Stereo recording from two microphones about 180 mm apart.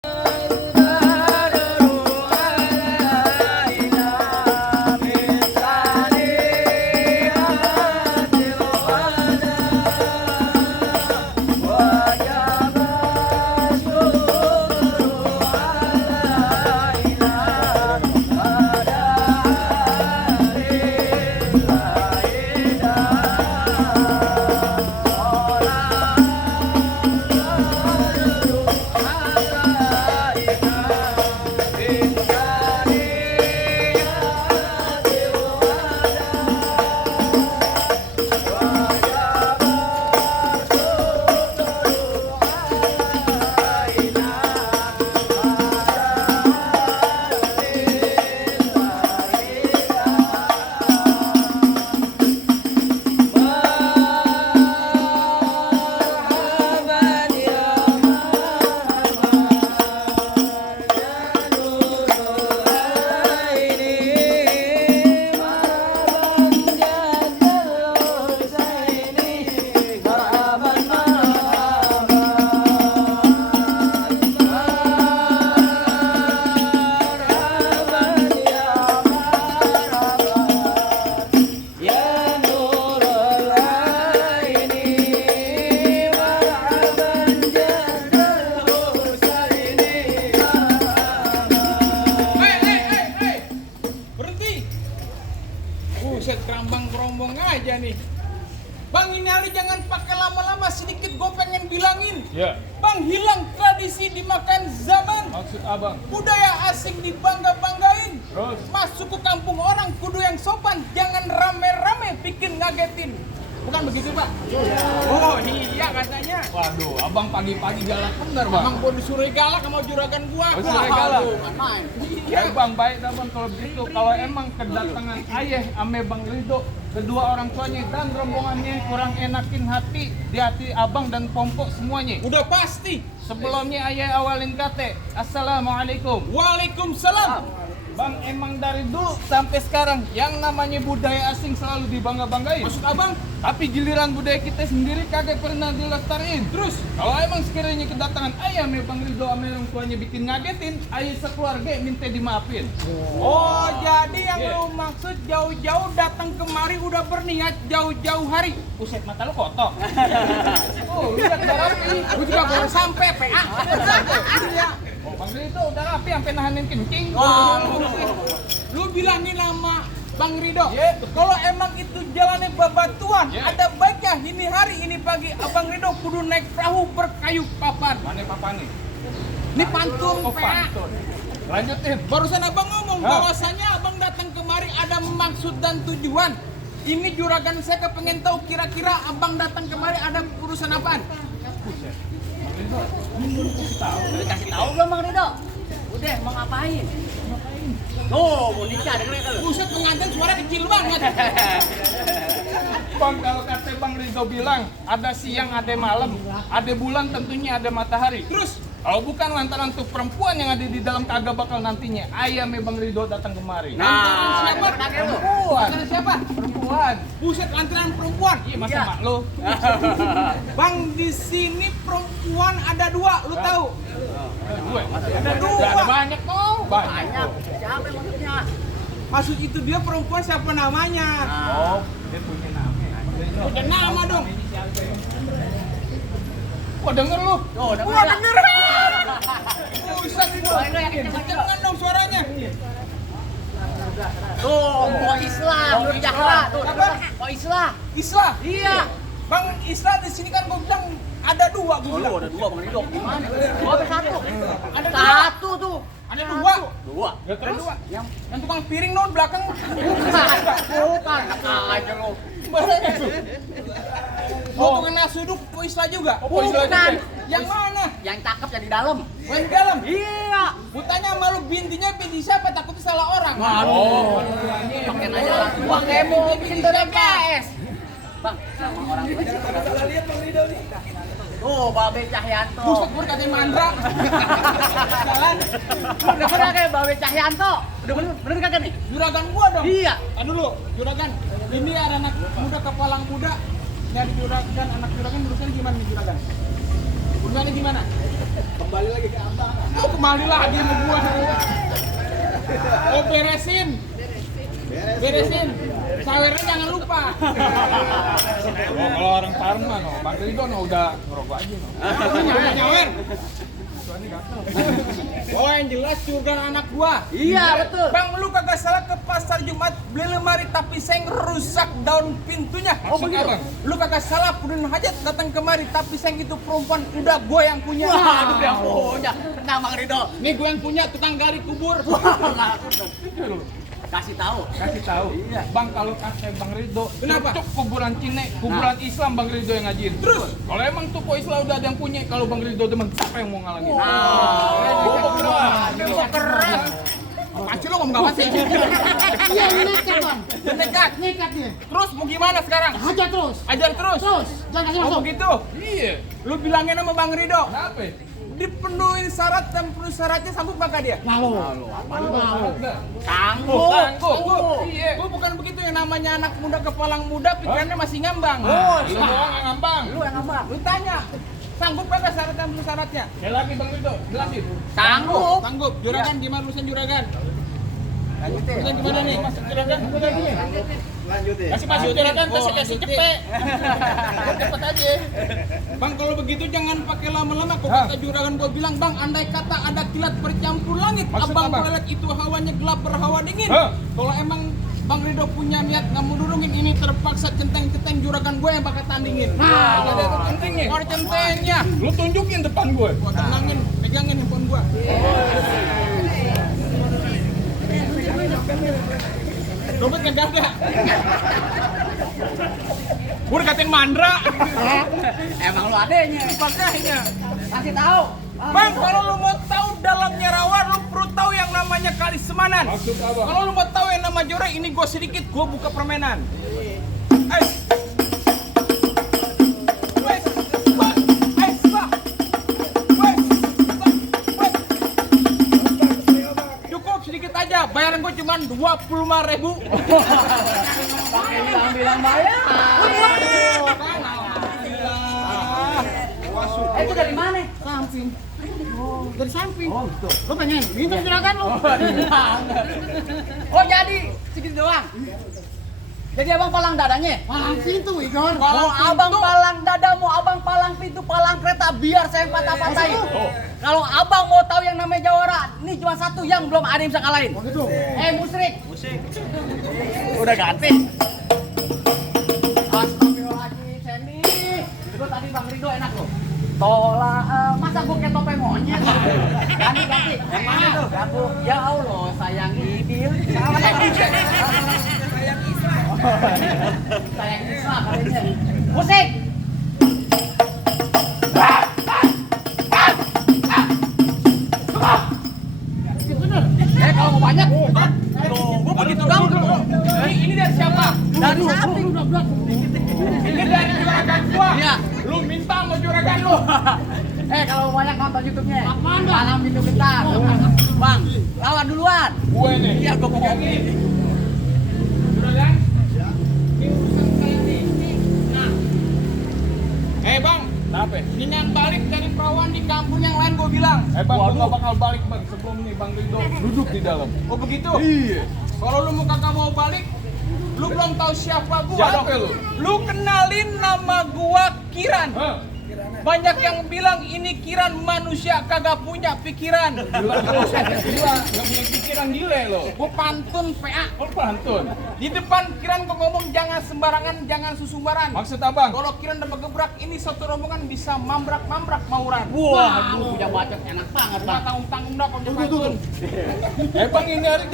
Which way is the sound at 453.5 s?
50° right (ahead or behind).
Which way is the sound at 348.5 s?
25° right (ahead or behind).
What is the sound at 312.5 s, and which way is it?
A woman's voice, 35° left (ahead or behind).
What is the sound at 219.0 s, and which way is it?
Speech, 25° right (ahead or behind).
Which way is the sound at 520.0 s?
40° left (ahead or behind).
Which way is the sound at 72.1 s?
45° left (ahead or behind).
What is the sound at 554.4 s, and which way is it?
Speech, 10° left (ahead or behind).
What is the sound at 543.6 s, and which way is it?
Speech, 5° right (ahead or behind).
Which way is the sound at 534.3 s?
Centre (ahead or behind).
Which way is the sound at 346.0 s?
10° left (ahead or behind).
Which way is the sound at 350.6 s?
15° left (ahead or behind).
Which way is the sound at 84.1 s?
60° left (ahead or behind).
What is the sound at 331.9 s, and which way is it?
Speech, 20° left (ahead or behind).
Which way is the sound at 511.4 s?
15° right (ahead or behind).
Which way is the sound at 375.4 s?
25° left (ahead or behind).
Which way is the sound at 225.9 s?
25° right (ahead or behind).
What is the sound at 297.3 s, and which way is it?
Speech, 25° left (ahead or behind).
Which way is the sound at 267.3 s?
20° left (ahead or behind).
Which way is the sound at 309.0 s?
40° right (ahead or behind).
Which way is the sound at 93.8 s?
35° left (ahead or behind).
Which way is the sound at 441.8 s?
40° right (ahead or behind).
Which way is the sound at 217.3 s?
30° left (ahead or behind).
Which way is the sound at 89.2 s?
60° left (ahead or behind).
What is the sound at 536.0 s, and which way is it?
A man's voice, 5° right (ahead or behind).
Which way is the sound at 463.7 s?
5° right (ahead or behind).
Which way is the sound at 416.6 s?
15° left (ahead or behind).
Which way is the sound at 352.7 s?
25° left (ahead or behind).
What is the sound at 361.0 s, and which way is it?
Speech, 40° left (ahead or behind).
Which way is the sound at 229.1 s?
15° left (ahead or behind).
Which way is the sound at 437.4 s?
10° left (ahead or behind).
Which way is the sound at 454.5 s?
40° right (ahead or behind).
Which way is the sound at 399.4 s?
55° left (ahead or behind).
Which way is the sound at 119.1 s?
30° left (ahead or behind).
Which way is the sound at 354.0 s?
25° left (ahead or behind).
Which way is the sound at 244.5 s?
Centre (ahead or behind).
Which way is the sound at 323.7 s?
15° left (ahead or behind).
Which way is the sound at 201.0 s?
5° left (ahead or behind).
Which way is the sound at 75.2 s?
30° right (ahead or behind).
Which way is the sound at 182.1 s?
25° left (ahead or behind).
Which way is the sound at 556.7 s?
25° right (ahead or behind).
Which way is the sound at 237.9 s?
15° left (ahead or behind).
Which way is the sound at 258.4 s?
15° left (ahead or behind).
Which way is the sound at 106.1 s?
20° left (ahead or behind).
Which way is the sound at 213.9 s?
5° left (ahead or behind).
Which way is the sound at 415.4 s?
65° right (ahead or behind).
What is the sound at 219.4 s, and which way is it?
A man's voice, 5° right (ahead or behind).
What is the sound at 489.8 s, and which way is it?
Music, centre (ahead or behind).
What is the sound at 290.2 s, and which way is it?
Speech, 30° left (ahead or behind).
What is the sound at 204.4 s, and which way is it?
Speech, centre (ahead or behind).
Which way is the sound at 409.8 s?
30° left (ahead or behind).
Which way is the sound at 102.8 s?
35° left (ahead or behind).